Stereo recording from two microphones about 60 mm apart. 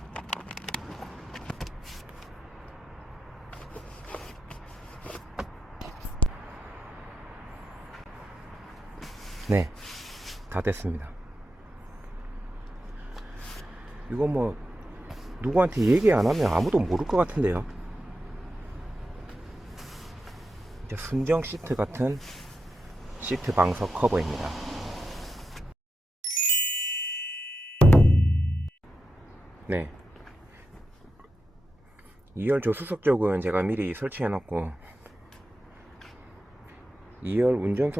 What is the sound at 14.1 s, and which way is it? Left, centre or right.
Speech, right.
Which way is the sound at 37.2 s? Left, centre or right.
Right.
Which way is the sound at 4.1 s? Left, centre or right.
Left.